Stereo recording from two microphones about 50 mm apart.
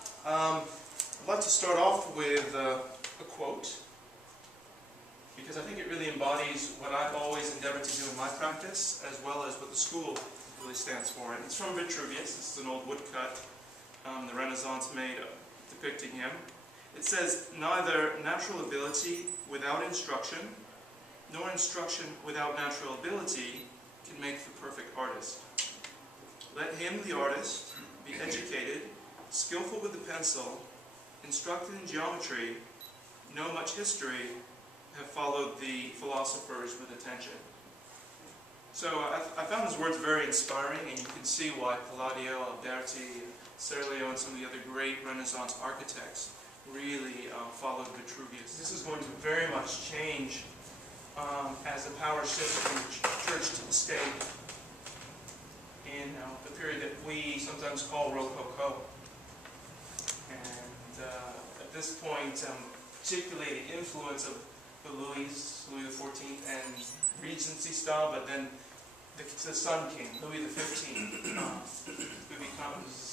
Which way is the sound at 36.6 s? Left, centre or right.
Centre.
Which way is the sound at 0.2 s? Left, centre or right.
Centre.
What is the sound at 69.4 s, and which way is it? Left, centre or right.
Speech, centre.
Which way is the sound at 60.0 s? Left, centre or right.
Centre.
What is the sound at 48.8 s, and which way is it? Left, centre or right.
Speech, centre.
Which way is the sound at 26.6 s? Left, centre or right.
Centre.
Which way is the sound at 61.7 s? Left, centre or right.
Centre.